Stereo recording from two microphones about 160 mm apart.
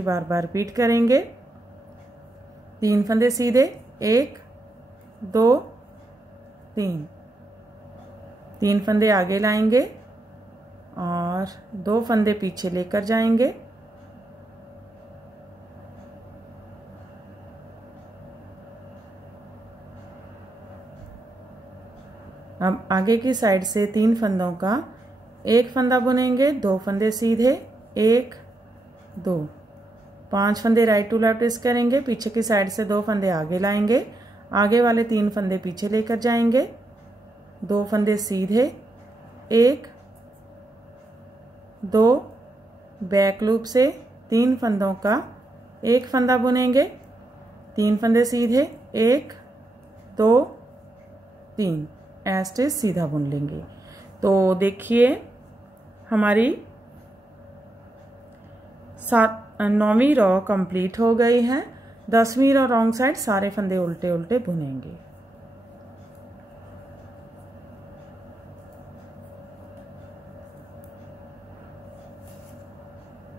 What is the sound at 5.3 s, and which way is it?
A woman's voice, 25° right (ahead or behind).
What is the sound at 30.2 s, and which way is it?
A woman's voice, 25° right (ahead or behind).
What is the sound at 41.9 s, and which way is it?
A woman's voice, 25° right (ahead or behind).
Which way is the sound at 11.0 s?
25° right (ahead or behind).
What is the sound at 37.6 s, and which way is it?
A woman's voice, 25° right (ahead or behind).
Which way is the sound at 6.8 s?
25° right (ahead or behind).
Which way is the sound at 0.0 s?
20° right (ahead or behind).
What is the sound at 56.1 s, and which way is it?
A woman's voice, 10° right (ahead or behind).